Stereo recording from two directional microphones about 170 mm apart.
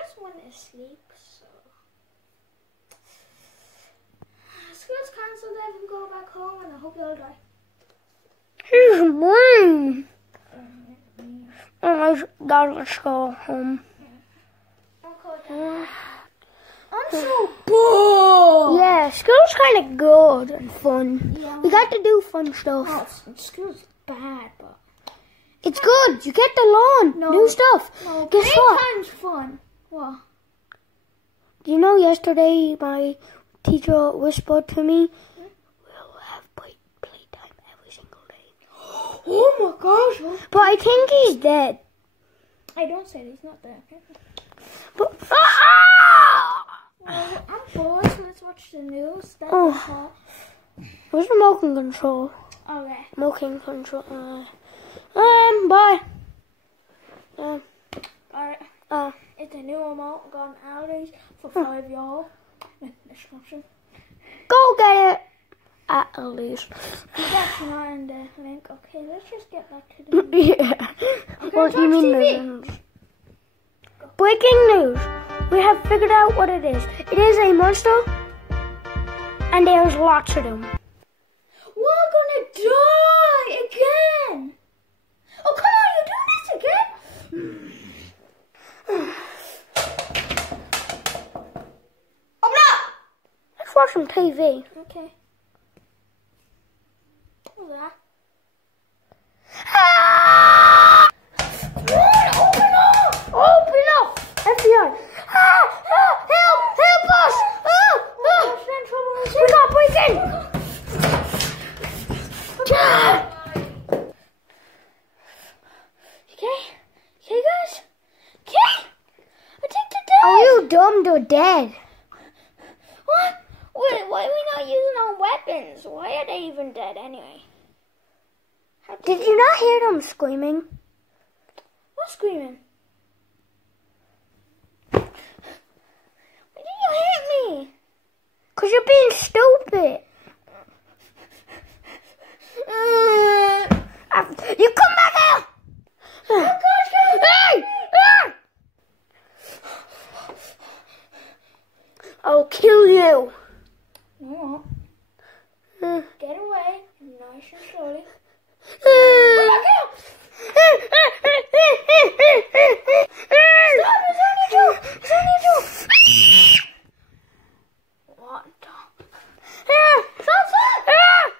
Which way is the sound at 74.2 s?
10° left (ahead or behind).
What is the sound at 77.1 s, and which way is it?
Speech, 20° left (ahead or behind).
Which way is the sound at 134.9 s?
15° right (ahead or behind).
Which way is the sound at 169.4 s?
20° left (ahead or behind).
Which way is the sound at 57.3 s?
25° left (ahead or behind).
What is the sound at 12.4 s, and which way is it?
A child's voice, centre (ahead or behind).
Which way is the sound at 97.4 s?
40° right (ahead or behind).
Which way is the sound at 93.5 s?
15° left (ahead or behind).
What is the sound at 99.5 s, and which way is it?
Wail, 20° left (ahead or behind).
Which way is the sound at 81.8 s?
30° right (ahead or behind).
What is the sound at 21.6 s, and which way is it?
Speech, 20° left (ahead or behind).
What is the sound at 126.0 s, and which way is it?
A woman's voice, 45° right (ahead or behind).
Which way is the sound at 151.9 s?
20° left (ahead or behind).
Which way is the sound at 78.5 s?
Centre (ahead or behind).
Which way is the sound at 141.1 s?
15° right (ahead or behind).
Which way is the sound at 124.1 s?
35° right (ahead or behind).